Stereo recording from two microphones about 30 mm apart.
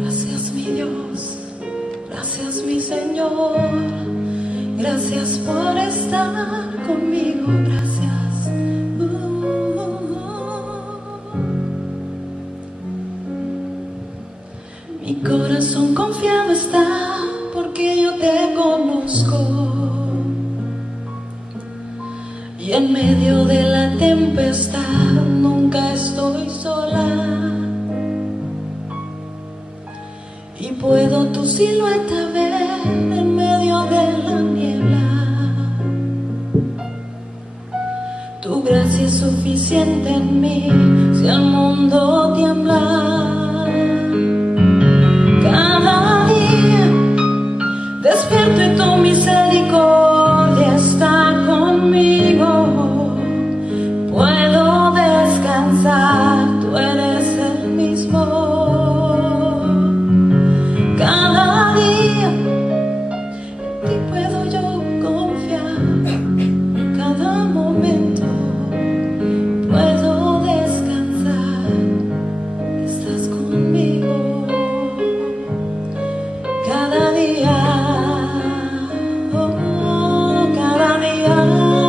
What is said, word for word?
Gracias mi Dios, gracias mi Señor, gracias por estar conmigo, gracias. Uh, uh, uh. Mi corazón confiado está porque yo te conozco, y en medio de la tempestad nunca estoy sola. Y puedo tu silueta ver en medio de la niebla. Tu gracia es suficiente en mí si el mundo tiembla. Cada día despierto y tu misericordia está conmigo. Puedo descansar, tú eres el mismo. Cada día en ti puedo yo confiar, cada momento puedo descansar, estás conmigo. Cada día, oh, cada día.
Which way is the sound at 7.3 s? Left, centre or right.
Right.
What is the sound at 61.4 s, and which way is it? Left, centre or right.
Music, right.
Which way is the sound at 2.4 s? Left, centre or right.
Right.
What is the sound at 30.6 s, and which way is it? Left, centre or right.
Music, right.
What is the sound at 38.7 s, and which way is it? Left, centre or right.
Music, right.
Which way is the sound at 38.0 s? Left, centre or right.
Right.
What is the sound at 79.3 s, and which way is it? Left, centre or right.
Music, right.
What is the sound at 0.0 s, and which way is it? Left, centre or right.
Music, right.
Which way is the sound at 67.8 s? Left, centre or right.
Right.